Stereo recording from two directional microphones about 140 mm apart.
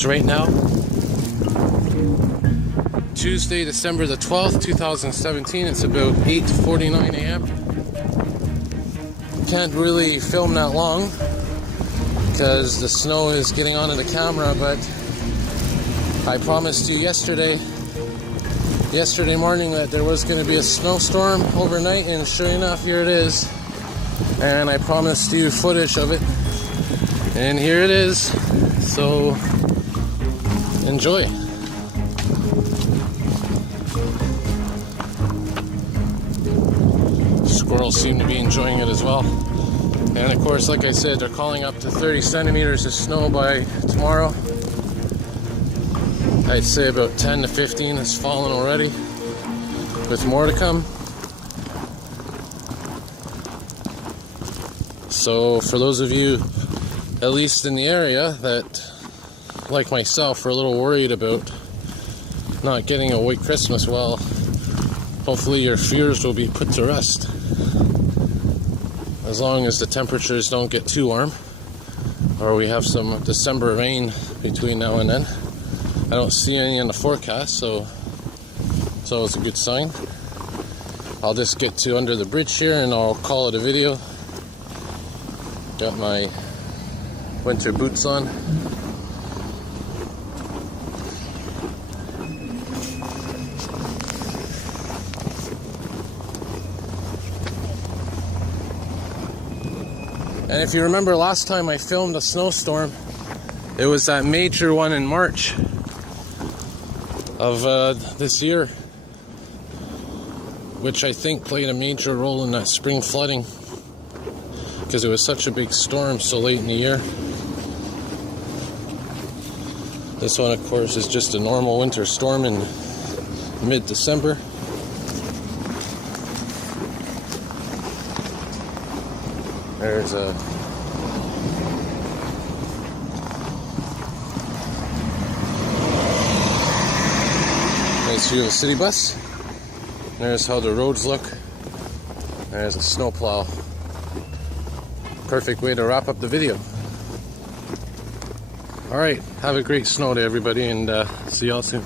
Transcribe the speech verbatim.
Right now, Tuesday, December the twelfth, two thousand seventeen. It's about eight forty-nine a m Can't really film that long because the snow is getting onto the camera, but I promised you yesterday yesterday morning that there was going to be a snowstorm overnight, and sure enough, here it is. And I promised you footage of it, and here it is. So enjoy. Squirrels seem to be enjoying it as well. And of course, like I said, they're calling up to thirty centimeters of snow by tomorrow. I'd say about ten to fifteen has fallen already, with more to come. So for those of you, at least in the area, that like myself are a little worried about not getting a white Christmas, well, hopefully your fears will be put to rest. As long as the temperatures don't get too warm, or we have some December rain between now and then. I don't see any in the forecast, so it's always a good sign. I'll just get to under the bridge here and I'll call it a video. Got my winter boots on. And if you remember last time I filmed a snowstorm, it was that major one in March of uh, this year, which I think played a major role in that spring flooding, because it was such a big storm so late in the year. This one, of course, is just a normal winter storm in mid-December. There's a nice view of a city bus. There's how the roads look. There's a snowplow. Perfect way to wrap up the video. Alright, have a great snow day, everybody, and uh, see y'all soon.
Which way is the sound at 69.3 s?
40° left (ahead or behind).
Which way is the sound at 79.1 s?
35° left (ahead or behind).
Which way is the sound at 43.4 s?
25° left (ahead or behind).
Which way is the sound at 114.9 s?
45° left (ahead or behind).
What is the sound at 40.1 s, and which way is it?
Speech, 55° left (ahead or behind).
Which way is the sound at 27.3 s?
5° left (ahead or behind).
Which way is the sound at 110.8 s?
45° left (ahead or behind).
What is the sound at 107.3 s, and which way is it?
Speech, 45° left (ahead or behind).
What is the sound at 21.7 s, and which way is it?
Speech, 25° left (ahead or behind).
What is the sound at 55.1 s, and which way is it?
Speech, 45° left (ahead or behind).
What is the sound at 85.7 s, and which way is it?
Speech, 35° left (ahead or behind).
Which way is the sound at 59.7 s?
40° left (ahead or behind).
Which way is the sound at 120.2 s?
50° left (ahead or behind).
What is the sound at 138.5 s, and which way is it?
Speech, 25° left (ahead or behind).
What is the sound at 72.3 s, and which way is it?
Speech, 40° left (ahead or behind).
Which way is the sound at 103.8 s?
10° right (ahead or behind).